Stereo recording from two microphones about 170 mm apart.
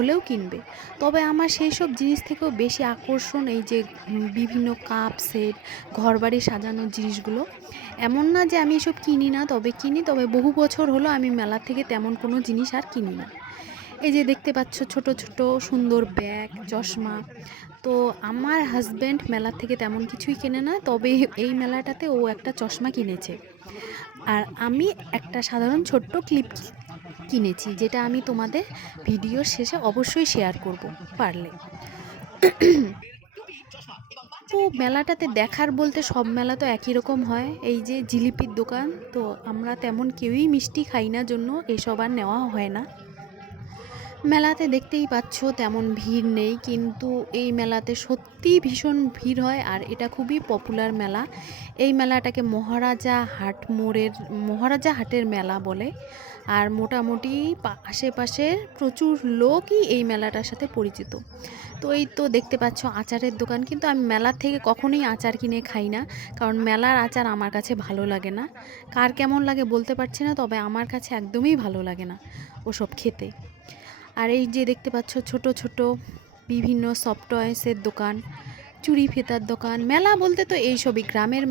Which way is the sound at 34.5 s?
65° right (ahead or behind).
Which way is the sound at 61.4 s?
60° right (ahead or behind).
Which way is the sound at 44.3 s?
60° right (ahead or behind).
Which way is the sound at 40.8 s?
60° right (ahead or behind).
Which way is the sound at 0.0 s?
60° right (ahead or behind).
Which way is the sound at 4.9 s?
65° right (ahead or behind).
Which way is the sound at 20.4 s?
65° right (ahead or behind).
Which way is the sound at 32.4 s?
55° right (ahead or behind).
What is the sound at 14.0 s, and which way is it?
Speech, 65° right (ahead or behind).